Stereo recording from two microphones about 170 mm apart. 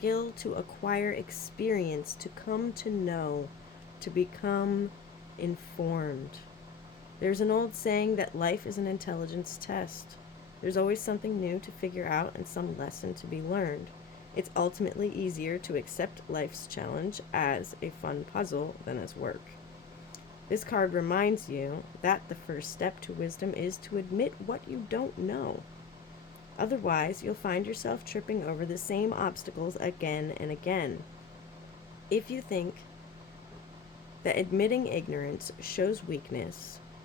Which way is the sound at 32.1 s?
60° left (ahead or behind).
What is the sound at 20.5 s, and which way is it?
Speech, 55° left (ahead or behind).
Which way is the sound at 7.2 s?
60° left (ahead or behind).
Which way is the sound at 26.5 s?
60° left (ahead or behind).